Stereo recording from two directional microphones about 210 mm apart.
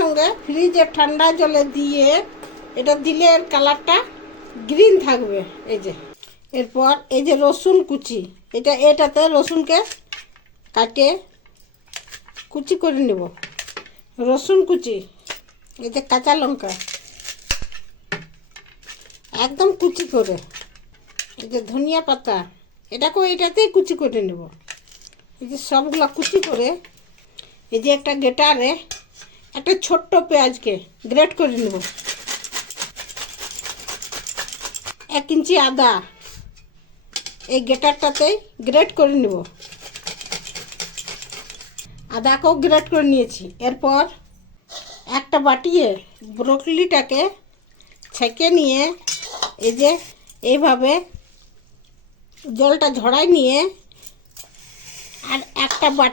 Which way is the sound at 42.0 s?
45° left (ahead or behind).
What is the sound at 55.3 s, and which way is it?
Speech, 35° left (ahead or behind).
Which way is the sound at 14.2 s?
30° left (ahead or behind).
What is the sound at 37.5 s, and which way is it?
Speech, 40° left (ahead or behind).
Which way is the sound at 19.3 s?
45° left (ahead or behind).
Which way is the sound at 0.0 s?
45° left (ahead or behind).